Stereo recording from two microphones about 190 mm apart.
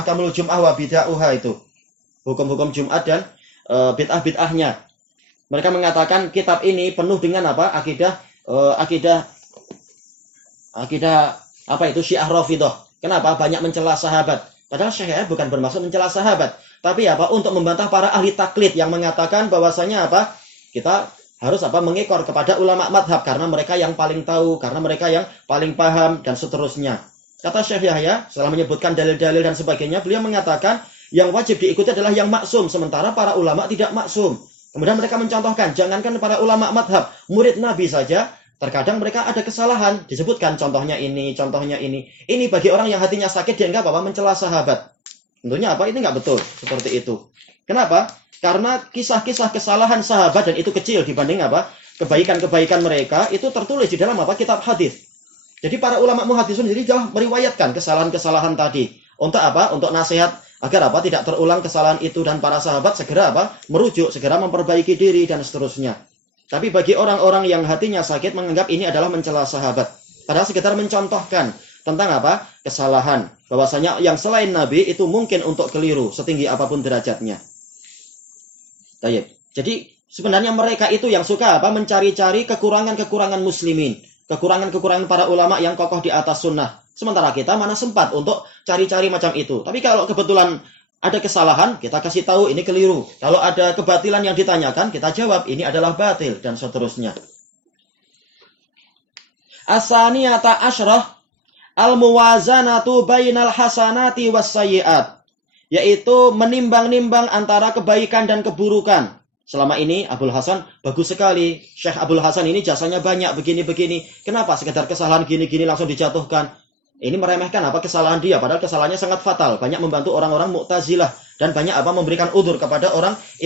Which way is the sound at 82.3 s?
40° right (ahead or behind).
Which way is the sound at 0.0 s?
40° right (ahead or behind).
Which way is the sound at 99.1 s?
40° right (ahead or behind).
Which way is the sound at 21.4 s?
40° right (ahead or behind).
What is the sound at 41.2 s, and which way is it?
Speech, 40° right (ahead or behind).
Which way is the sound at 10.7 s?
35° right (ahead or behind).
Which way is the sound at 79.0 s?
40° right (ahead or behind).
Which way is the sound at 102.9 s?
40° right (ahead or behind).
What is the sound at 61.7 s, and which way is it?
Speech, 40° right (ahead or behind).